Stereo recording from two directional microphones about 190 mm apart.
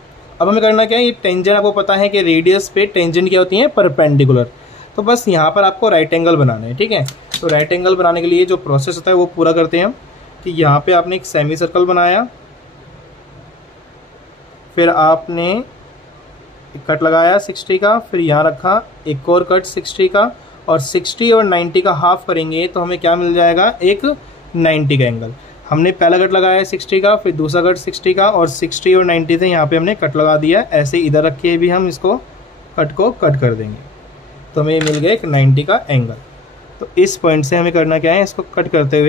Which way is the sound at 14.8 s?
25° left (ahead or behind).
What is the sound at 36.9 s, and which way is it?
Speech, 40° left (ahead or behind).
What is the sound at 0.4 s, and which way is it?
Speech, 30° left (ahead or behind).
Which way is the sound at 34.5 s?
30° left (ahead or behind).